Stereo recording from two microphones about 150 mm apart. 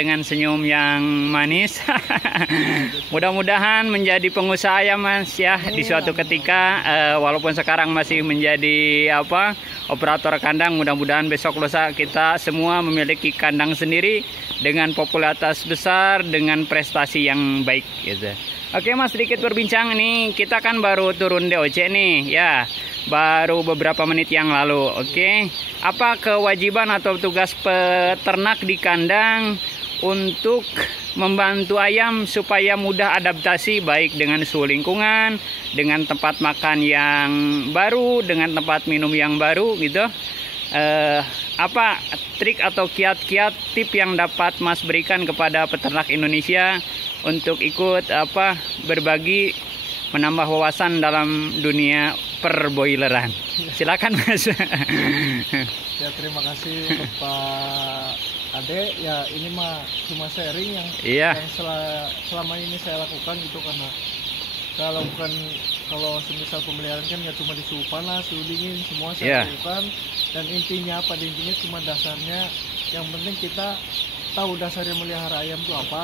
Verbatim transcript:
Dengan senyum yang manis. Mudah-mudahan menjadi pengusaha ya Mas ya di suatu ketika, uh, walaupun sekarang masih menjadi apa operator kandang, mudah-mudahan besok lusa kita semua memiliki kandang sendiri dengan popularitas besar, dengan prestasi yang baik gitu. Oke Mas, sedikit berbincang nih, kita kan baru turun D O C nih ya, baru beberapa menit yang lalu. Oke, apa kewajiban atau tugas peternak di kandang untuk membantu ayam supaya mudah adaptasi baik dengan suhu lingkungan, dengan tempat makan yang baru, dengan tempat minum yang baru gitu. Eh, apa trik atau kiat-kiat tip yang dapat Mas berikan kepada peternak Indonesia untuk ikut apa berbagi, menambah wawasan dalam dunia perboileran? Silakan Mas. Ya, terima kasih untuk Pak Ade. Ya, ini mah cuma sharing yang, iya. yang sel selama ini saya lakukan itu, karena kalau bukan kalau semisal pemeliharaan kan nggak cuma di suhu panas, suhu dingin, semua saya yeah. lakukan. Dan intinya pada intinya cuma dasarnya yang penting kita tahu dasarnya melihara ayam itu apa.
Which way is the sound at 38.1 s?
Centre (ahead or behind).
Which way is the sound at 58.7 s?
25° left (ahead or behind).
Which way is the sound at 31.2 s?
5° right (ahead or behind).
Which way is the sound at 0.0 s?
Centre (ahead or behind).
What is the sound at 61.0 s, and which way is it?
Speech, 5° right (ahead or behind).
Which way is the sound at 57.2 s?
20° left (ahead or behind).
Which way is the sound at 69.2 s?
5° right (ahead or behind).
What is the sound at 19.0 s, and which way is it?
Speech, 10° left (ahead or behind).